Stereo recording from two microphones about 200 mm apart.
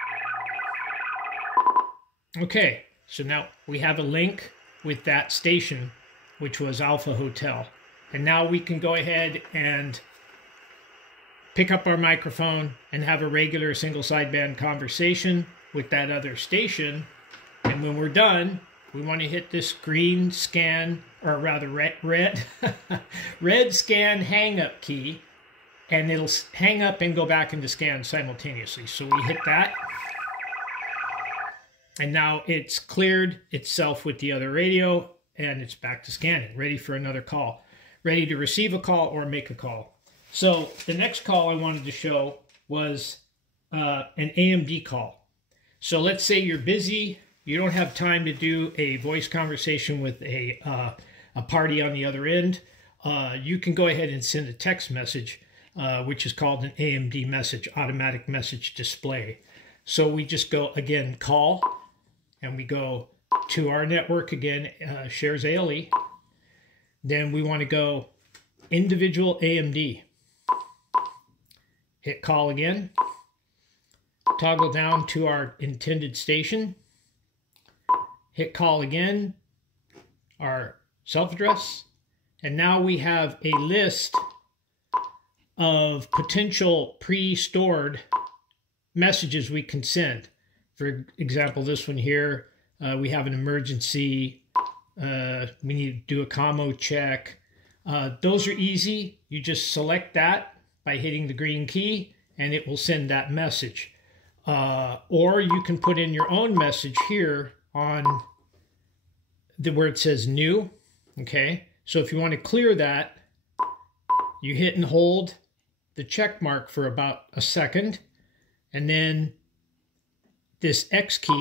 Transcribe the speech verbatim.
Okay, so now we have a link with that station, which was Alpha Hotel. And now we can go ahead and pick up our microphone and have a regular single sideband conversation with that other station. And when we're done, we want to hit this green scan, or rather red, red, red scan hang up key, and it'll hang up and go back into scan simultaneously. So we hit that. And now it's cleared itself with the other radio, and it's back to scanning, ready for another call, ready to receive a call or make a call. So the next call I wanted to show was uh, an A M D call. So let's say you're busy, you don't have time to do a voice conversation with a, uh, a party on the other end. Uh, you can go ahead and send a text message, uh, which is called an A M D message, automatic message display. So we just go, again, call, and we go to our network again, uh, Shares A L E. Then we want to go individual A M D. Hit call again. Toggle down to our intended station. Hit call again. Our self-address. And now we have a list of potential pre-stored messages we can send. For example, this one here, uh, we have an emergency, uh, we need to do a commo check. Uh, those are easy. You just select that by hitting the green key, and it will send that message. Uh, or you can put in your own message here on the where it says new, okay? So if you want to clear that, you hit and hold the check mark for about a second, and then this X key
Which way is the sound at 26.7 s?
60° left (ahead or behind).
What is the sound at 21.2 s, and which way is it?
Speech, 60° left (ahead or behind).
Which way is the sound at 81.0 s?
60° left (ahead or behind).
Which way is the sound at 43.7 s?
75° left (ahead or behind).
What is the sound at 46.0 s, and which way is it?
Speech, 70° left (ahead or behind).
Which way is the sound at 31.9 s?
85° left.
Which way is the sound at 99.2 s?
65° left (ahead or behind).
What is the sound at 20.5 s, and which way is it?
Speech, 85° left.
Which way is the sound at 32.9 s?
75° left (ahead or behind).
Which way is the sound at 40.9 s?
70° left (ahead or behind).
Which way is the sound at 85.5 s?
60° left (ahead or behind).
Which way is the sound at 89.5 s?
65° left (ahead or behind).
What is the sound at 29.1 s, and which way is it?
Speech, centre (ahead or behind).